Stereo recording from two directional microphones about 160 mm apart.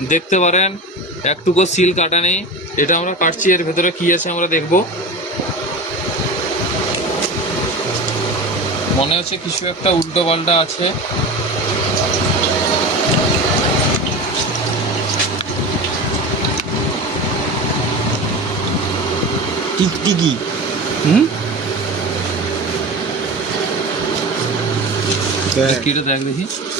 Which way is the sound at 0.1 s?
50° left (ahead or behind).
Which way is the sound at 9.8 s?
40° left (ahead or behind).